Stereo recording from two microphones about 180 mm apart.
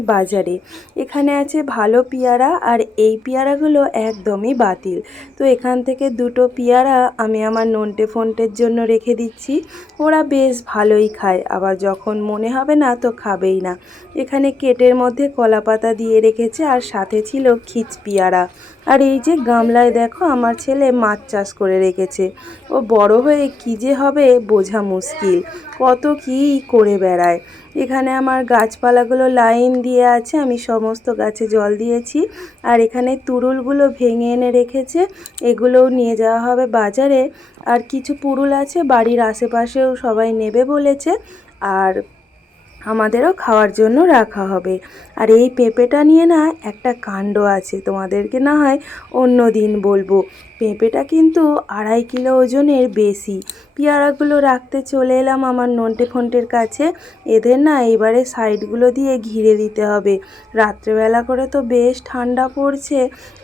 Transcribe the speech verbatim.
বাজারে। এখানে আছে ভালো পেয়ারা আর এই পেয়ারাগুলো একদমই বাতিল। তো এখান থেকে দুটো পেয়ারা আমি আমার নন্টে ফন্টের জন্য রেখে দিচ্ছি। ওরা বেশ ভালোই খায়, আবার যখন মনে হবে না তো খাবেই না। এখানে কেটের মধ্যে কলা পাতা দিয়ে রেখেছে আর সাথে ছিল খিচ পেয়ারা। আর এই যে গামলায় দেখো আমার ছেলে মাছ চাষ করে রেখেছে। ও বড় হয়ে কী যে হবে বোঝা মুশকিল, কত কী করে বেড়ায়। এখানে আমার গাছপালাগুলো লাইন দিয়ে আছে, আমি সমস্ত গাছে জল দিয়েছি। আর এখানে তুরুলগুলো ভেঙে এনে রেখেছে, এগুলোও নিয়ে যাওয়া হবে বাজারে। আর কিছু পুরুল আছে বাড়ির আশেপাশেও সবাই নেবে বলেছে, আর আমাদেরও খাওয়ার জন্য রাখা হবে। আর এই পেঁপেটা নিয়ে না একটা কাণ্ড আছে, তোমাদেরকে না হয় অন্য দিন বলবো। পেঁপেটা কিন্তু আড়াই কিলো ওজনের বেশি। পেয়ারাগুলো রাখতে চলে এলাম আমার নন্টে ফন্টের কাছে। এদের না এবারে সাইডগুলো দিয়ে ঘিরে দিতে হবে। রাত্রেবেলা করে তো বেশ ঠান্ডা পড়ছে,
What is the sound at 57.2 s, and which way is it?
A woman's voice, 15° right (ahead or behind).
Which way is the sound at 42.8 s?
5° left (ahead or behind).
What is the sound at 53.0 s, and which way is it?
A woman's voice, 15° right (ahead or behind).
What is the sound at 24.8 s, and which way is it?
Speech, 15° right (ahead or behind).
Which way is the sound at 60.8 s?
15° right (ahead or behind).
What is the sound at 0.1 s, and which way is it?
A woman's voice, 10° left (ahead or behind).